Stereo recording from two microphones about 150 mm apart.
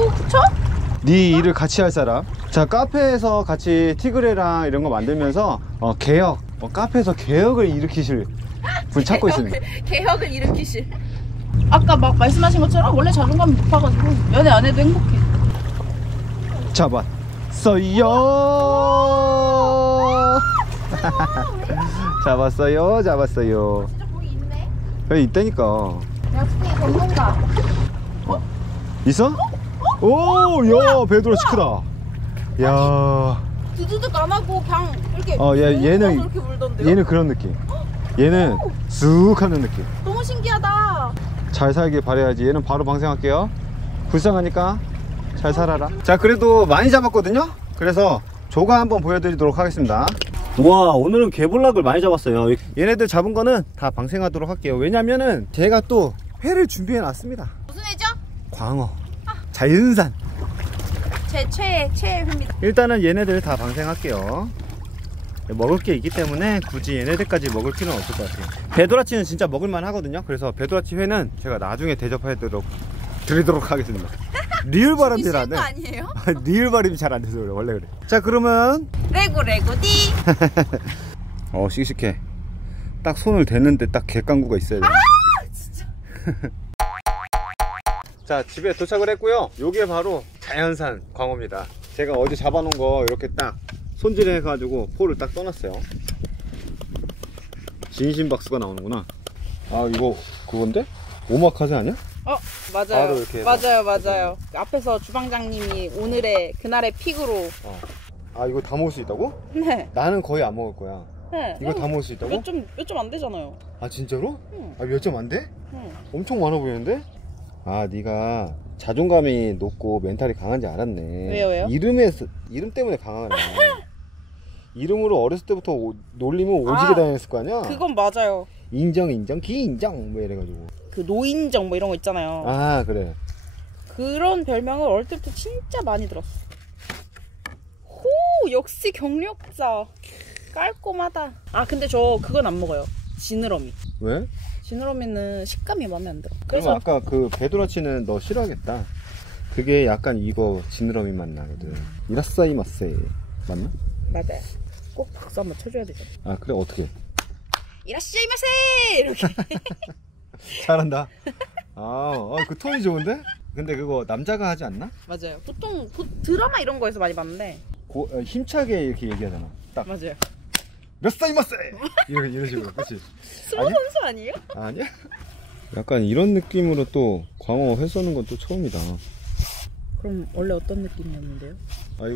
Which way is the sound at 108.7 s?
40° left (ahead or behind).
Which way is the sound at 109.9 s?
30° left (ahead or behind).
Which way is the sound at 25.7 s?
20° right (ahead or behind).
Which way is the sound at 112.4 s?
45° right (ahead or behind).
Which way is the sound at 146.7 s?
45° left (ahead or behind).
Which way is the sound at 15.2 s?
15° right (ahead or behind).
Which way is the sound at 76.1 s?
20° right (ahead or behind).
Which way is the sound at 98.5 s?
30° left (ahead or behind).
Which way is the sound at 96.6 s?
5° left (ahead or behind).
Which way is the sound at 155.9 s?
35° left (ahead or behind).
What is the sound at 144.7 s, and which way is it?
Speech, 50° right (ahead or behind).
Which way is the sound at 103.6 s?
55° right (ahead or behind).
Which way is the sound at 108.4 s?
20° left (ahead or behind).